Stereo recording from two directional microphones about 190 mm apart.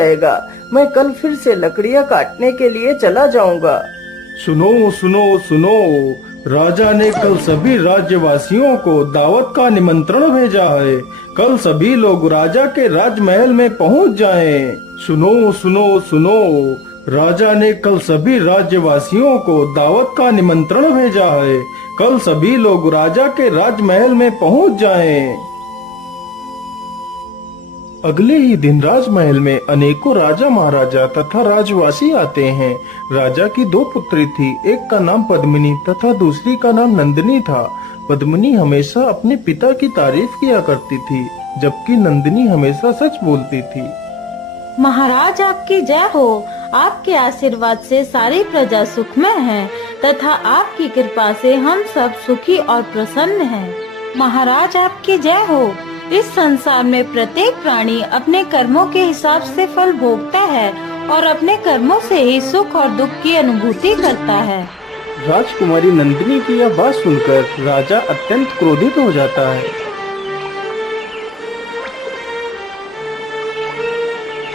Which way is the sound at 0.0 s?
15° left (ahead or behind).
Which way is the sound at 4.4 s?
35° left (ahead or behind).